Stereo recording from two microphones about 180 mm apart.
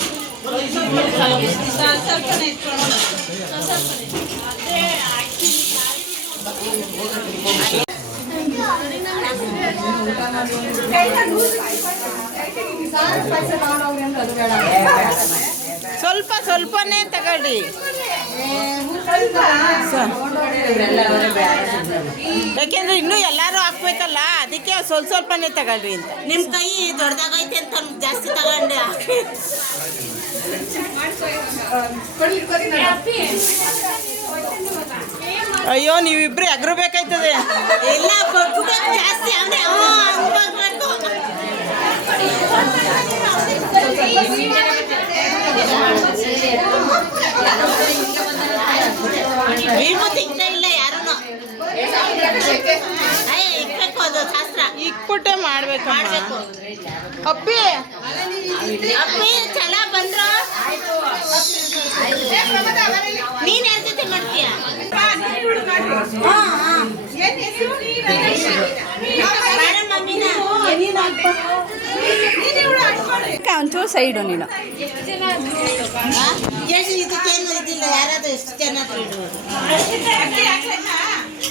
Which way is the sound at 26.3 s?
35° left (ahead or behind).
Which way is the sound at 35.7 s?
5° right (ahead or behind).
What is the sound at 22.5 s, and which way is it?
A woman's voice, 10° right (ahead or behind).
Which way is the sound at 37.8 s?
35° left (ahead or behind).